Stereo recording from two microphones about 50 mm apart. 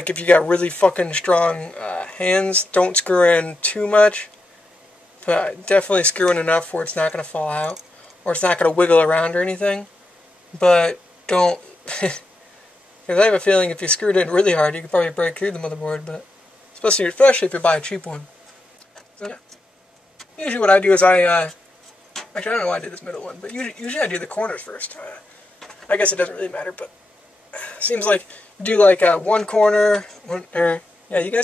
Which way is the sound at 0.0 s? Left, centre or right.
Left.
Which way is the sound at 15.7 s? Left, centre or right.
Centre.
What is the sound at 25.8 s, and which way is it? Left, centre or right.
Speech, left.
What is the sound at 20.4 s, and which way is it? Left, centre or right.
Speech, left.